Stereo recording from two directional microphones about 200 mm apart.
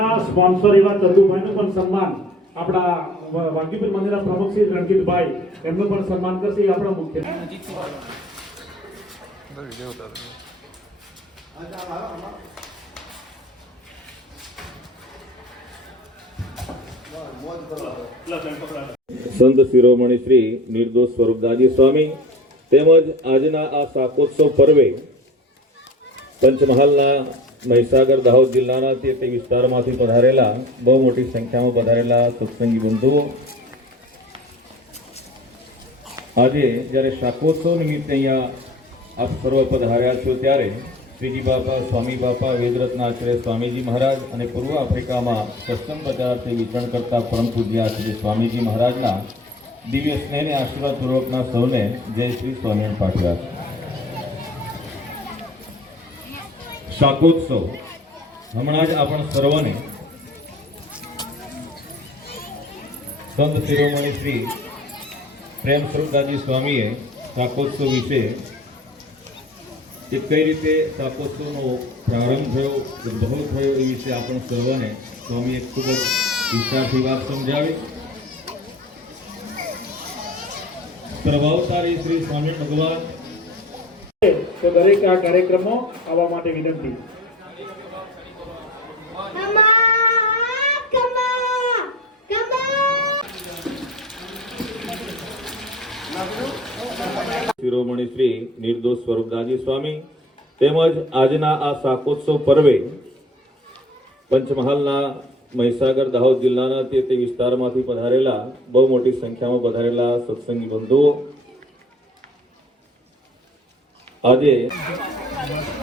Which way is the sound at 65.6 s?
40° right (ahead or behind).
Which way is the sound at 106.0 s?
25° right (ahead or behind).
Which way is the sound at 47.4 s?
15° right (ahead or behind).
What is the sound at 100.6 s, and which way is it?
A man's voice, centre (ahead or behind).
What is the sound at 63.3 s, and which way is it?
A man's voice, 50° right (ahead or behind).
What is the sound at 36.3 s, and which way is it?
A man's voice, 50° right (ahead or behind).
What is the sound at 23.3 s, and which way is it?
A man's voice, 50° right (ahead or behind).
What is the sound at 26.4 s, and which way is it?
A man's voice, 50° right (ahead or behind).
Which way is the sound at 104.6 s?
25° right (ahead or behind).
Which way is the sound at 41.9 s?
40° right (ahead or behind).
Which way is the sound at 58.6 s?
50° right (ahead or behind).